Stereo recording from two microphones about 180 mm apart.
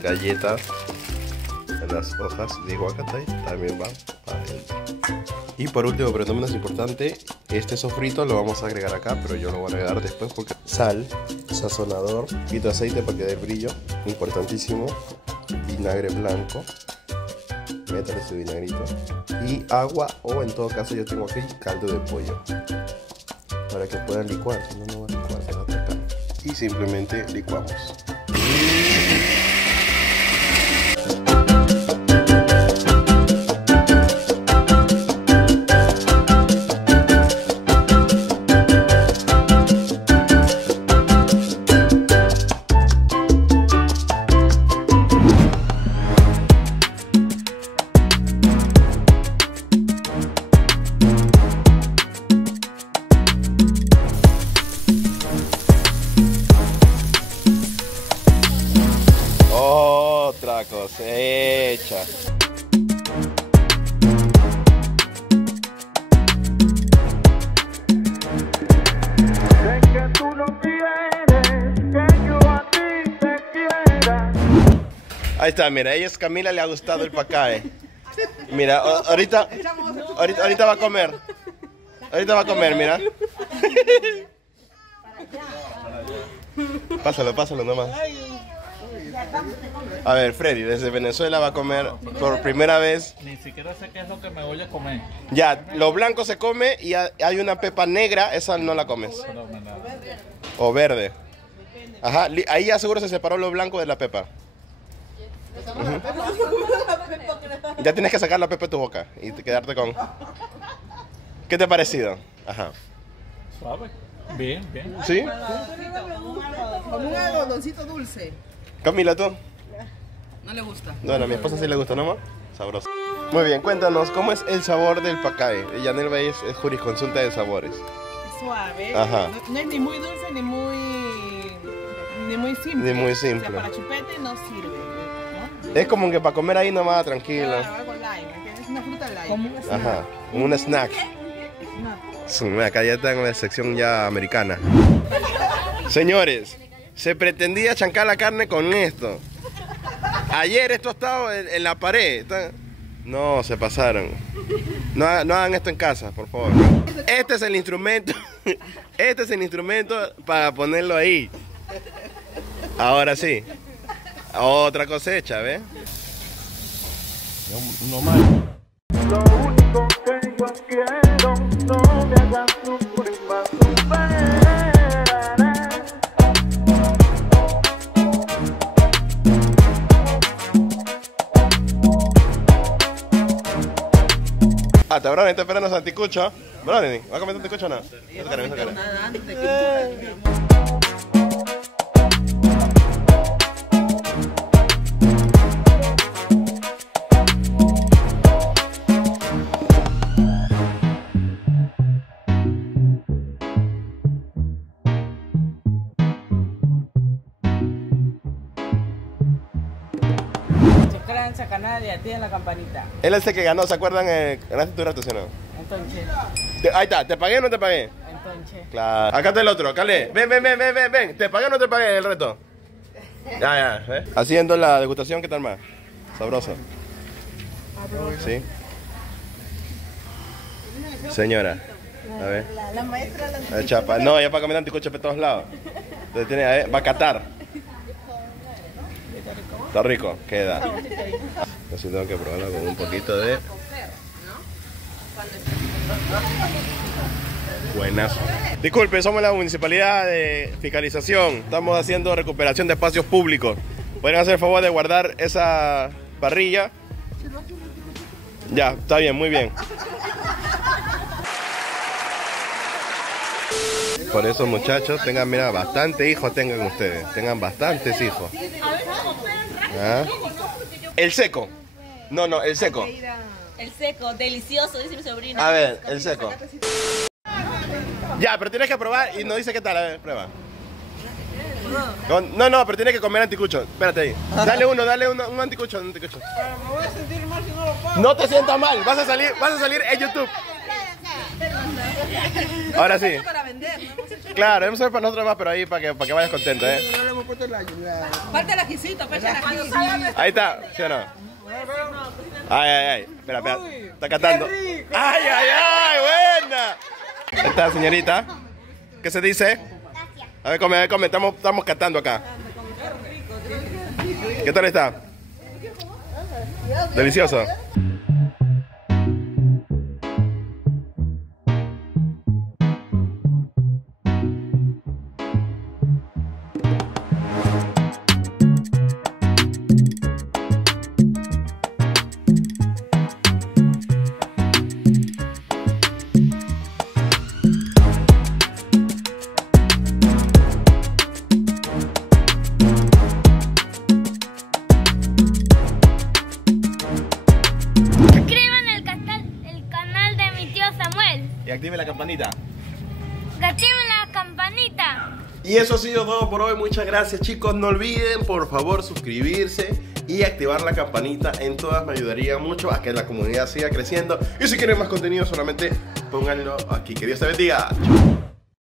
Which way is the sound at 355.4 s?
5° right (ahead or behind).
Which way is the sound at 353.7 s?
15° left (ahead or behind).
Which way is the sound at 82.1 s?
5° left (ahead or behind).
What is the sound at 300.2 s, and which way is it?
A man's voice, 10° left (ahead or behind).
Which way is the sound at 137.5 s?
Centre (ahead or behind).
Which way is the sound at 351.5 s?
10° right (ahead or behind).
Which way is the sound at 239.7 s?
10° left (ahead or behind).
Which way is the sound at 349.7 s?
5° left (ahead or behind).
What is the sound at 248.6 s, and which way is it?
Speech, centre (ahead or behind).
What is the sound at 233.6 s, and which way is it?
A man's voice, 5° left (ahead or behind).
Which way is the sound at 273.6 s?
60° left (ahead or behind).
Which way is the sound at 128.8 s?
Centre (ahead or behind).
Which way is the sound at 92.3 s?
5° left (ahead or behind).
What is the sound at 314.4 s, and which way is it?
A man's voice, 5° left (ahead or behind).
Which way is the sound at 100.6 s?
5° left (ahead or behind).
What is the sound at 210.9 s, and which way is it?
Speech, 40° left (ahead or behind).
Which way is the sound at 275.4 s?
10° left (ahead or behind).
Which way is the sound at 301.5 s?
25° left (ahead or behind).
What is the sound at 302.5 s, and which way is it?
A man's voice, 10° left (ahead or behind).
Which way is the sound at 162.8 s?
Centre (ahead or behind).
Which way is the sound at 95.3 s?
5° left (ahead or behind).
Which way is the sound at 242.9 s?
5° right (ahead or behind).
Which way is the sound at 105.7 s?
Centre (ahead or behind).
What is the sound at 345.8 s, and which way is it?
Music, centre (ahead or behind).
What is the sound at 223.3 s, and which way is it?
A man's voice, 10° left (ahead or behind).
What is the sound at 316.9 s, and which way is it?
A man's voice, 10° left (ahead or behind).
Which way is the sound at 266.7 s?
10° left (ahead or behind).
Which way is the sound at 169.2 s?
Centre (ahead or behind).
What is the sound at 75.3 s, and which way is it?
A man's voice, 10° left (ahead or behind).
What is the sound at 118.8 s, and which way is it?
A man's voice, 5° right (ahead or behind).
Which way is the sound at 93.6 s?
75° left (ahead or behind).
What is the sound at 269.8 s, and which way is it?
A man's voice, 5° left (ahead or behind).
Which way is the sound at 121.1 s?
10° right (ahead or behind).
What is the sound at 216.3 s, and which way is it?
A man's voice, centre (ahead or behind).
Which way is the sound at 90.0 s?
Centre (ahead or behind).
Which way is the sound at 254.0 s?
5° left (ahead or behind).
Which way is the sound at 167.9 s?
Centre (ahead or behind).